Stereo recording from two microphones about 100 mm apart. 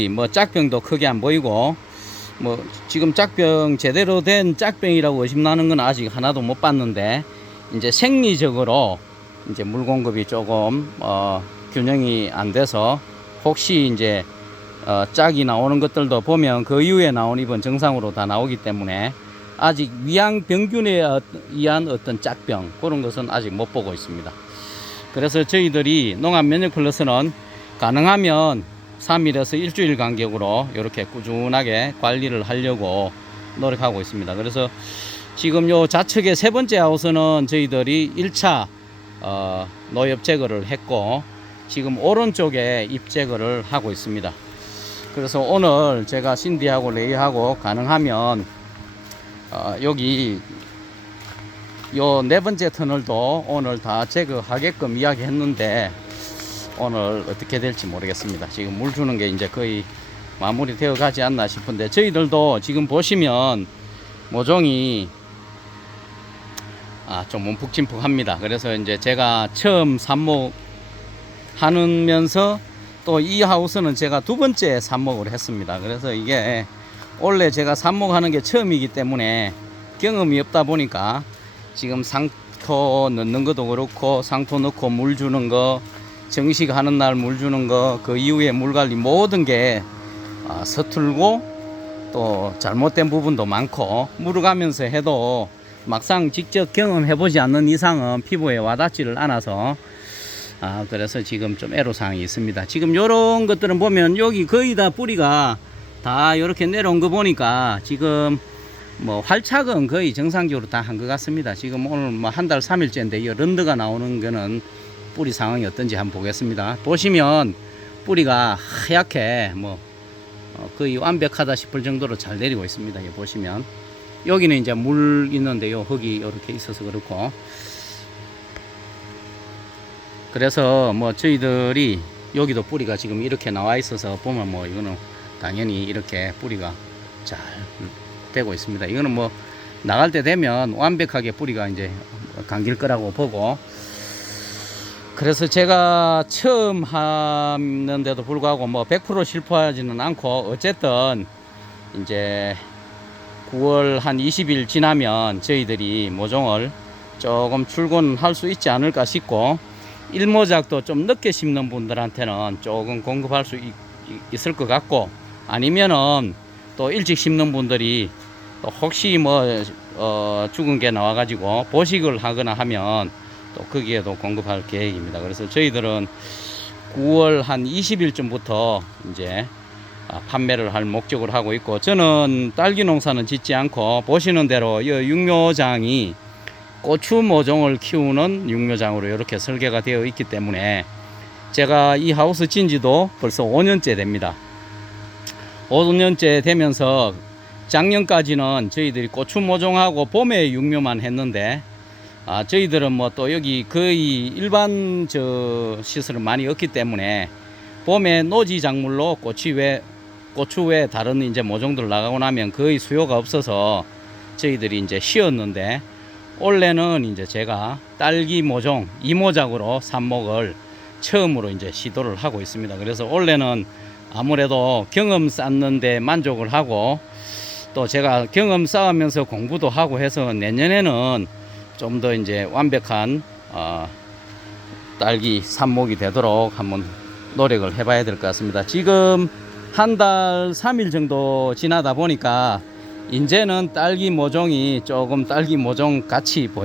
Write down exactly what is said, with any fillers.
뭐 짝병도 크게 안 보이고, 뭐 지금 짝병 제대로 된 짝병이라고 의심나는 건 아직 하나도 못 봤는데, 이제 생리적으로 이제 물 공급이 조금 어, 균형이 안 돼서 혹시 이제 어, 짝이 나오는 것들도 보면 그 이후에 나온 입은 정상으로 다 나오기 때문에 아직 위양 병균에 의한 어떤 짝병 그런 것은 아직 못 보고 있습니다. 그래서 저희들이 농업 면역 플러스는 가능하면 삼 일에서 일주일 간격으로 이렇게 꾸준하게 관리를 하려고 노력하고 있습니다. 그래서 지금 요 좌측의 세 번째 하우스는 저희들이 일 차 어, 노엽 제거를 했고, 지금 오른쪽에 잎 제거를 하고 있습니다. 그래서 오늘 제가 신디하고 레이하고 가능하면 어, 여기 요 네 번째 터널도 오늘 다 제거하게끔 이야기했는데 오늘 어떻게 될지 모르겠습니다. 지금 물 주는 게 이제 거의 마무리 되어 가지 않나 싶은데, 저희들도 지금 보시면 모종이 아, 좀 움푹짐푹합니다. 그래서 이제 제가 처음 삽목 하면서 또 이 하우스는 제가 두 번째 삽목을 했습니다. 그래서 이게 원래 제가 삽목하는 게 처음이기 때문에 경험이 없다 보니까 지금 상토 넣는 것도 그렇고, 상토 넣고 물 주는 거, 정식하는 날 물 주는 거, 그 이후에 물 관리 모든 게 아, 서툴고 또 잘못된 부분도 많고, 물을 가면서 해도 막상 직접 경험해보지 않는 이상은 피부에 와닿지를 않아서 아, 그래서 지금 좀 애로사항이 있습니다. 지금 요런 것들은 보면 여기 거의 다 뿌리가 다 이렇게 내려온 거 보니까 지금 뭐 활착은 거의 정상적으로 다 한 것 같습니다. 지금 오늘 뭐 한 달 삼 일째인데 이 런드가 나오는 거는 뿌리 상황이 어떤지 한번 보겠습니다. 보시면 뿌리가 하얗게 뭐 거의 완벽하다 싶을 정도로 잘 내리고 있습니다. 여기 보시면 여기는 이제 물 있는데요, 흙이 이렇게 있어서 그렇고, 그래서 뭐 저희들이 여기도 뿌리가 지금 이렇게 나와 있어서 보면 뭐 이거는 당연히 이렇게 뿌리가 잘 되고 있습니다. 이거는 뭐 나갈 때 되면 완벽하게 뿌리가 이제 감길 거라고 보고, 그래서 제가 처음 하는데도 불구하고 뭐 백 퍼센트 실패하지는 않고, 어쨌든 이제 구월 한 이십 일 지나면 저희들이 모종을 조금 출곤할 수 있지 않을까 싶고, 일모작도 좀 늦게 심는 분들한테는 조금 공급할 수 있, 있을 것 같고, 아니면은 또 일찍 심는 분들이 또 혹시 뭐 어, 죽은 게 나와 가지고 보식을 하거나 하면 또 거기에도 공급할 계획입니다. 그래서 저희들은 구월 한 이십 일쯤부터 이제 판매를 할 목적을 하고 있고, 저는 딸기 농사는 짓지 않고 보시는 대로 이 육묘장이 고추 모종을 키우는 육묘장으로 이렇게 설계가 되어 있기 때문에 제가 이 하우스 진 지도 벌써 오 년째 됩니다. 오 년째 되면서 작년까지는 저희들이 고추 모종하고 봄에 육묘만 했는데, 아, 저희들은 뭐 또 여기 거의 일반 저 시설은 많이 없기 때문에 봄에 노지 작물로 고추 외 고추 외 다른 이제 모종들 나가고 나면 거의 수요가 없어서 저희들이 이제 쉬었는데, 올해는 이제 제가 딸기 모종 이모작으로 삽목을 처음으로 이제 시도를 하고 있습니다. 그래서 올해는 아무래도 경험 쌓는데 만족을 하고, 또 제가 경험 쌓으면서 공부도 하고 해서 내년에는 좀 더 이제 완벽한 어, 딸기 삽목이 되도록 한번 노력을 해봐야 될 것 같습니다. 지금 한 달 삼 일 정도 지나다 보니까 이제는 딸기 모종이 조금 딸기 모종 같이 보입니다.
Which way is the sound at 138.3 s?
20° right (ahead or behind).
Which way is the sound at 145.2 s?
10° left (ahead or behind).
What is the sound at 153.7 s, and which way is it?
Speech, 20° left (ahead or behind).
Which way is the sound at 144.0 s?
20° left (ahead or behind).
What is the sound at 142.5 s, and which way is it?
Speech, 25° left (ahead or behind).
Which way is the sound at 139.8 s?
5° left (ahead or behind).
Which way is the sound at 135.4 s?
Centre (ahead or behind).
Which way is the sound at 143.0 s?
5° left (ahead or behind).